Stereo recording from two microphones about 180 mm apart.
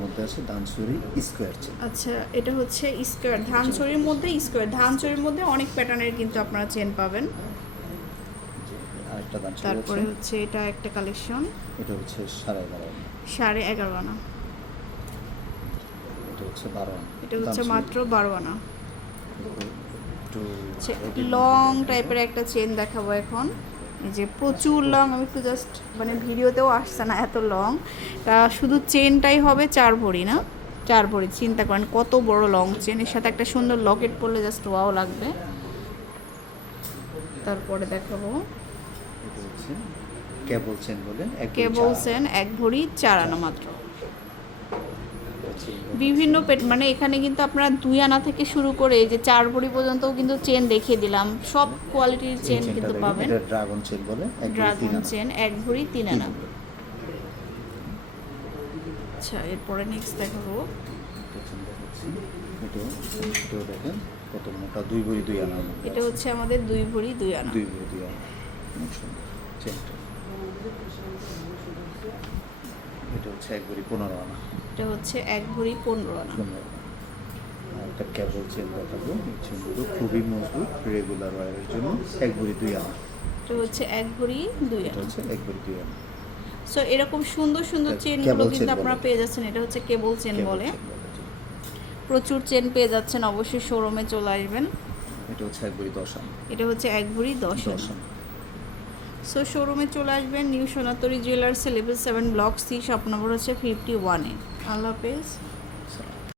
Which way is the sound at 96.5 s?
40° left (ahead or behind).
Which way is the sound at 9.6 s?
40° left (ahead or behind).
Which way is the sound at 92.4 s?
25° left (ahead or behind).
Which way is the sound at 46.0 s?
35° left (ahead or behind).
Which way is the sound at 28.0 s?
40° left (ahead or behind).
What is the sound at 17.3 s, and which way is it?
A woman's voice, 40° left (ahead or behind).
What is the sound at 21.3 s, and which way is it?
Speech, 30° left (ahead or behind).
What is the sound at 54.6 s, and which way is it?
A woman's voice, 40° left (ahead or behind).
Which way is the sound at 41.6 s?
40° left (ahead or behind).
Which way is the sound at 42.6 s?
40° left (ahead or behind).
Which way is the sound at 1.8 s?
35° left (ahead or behind).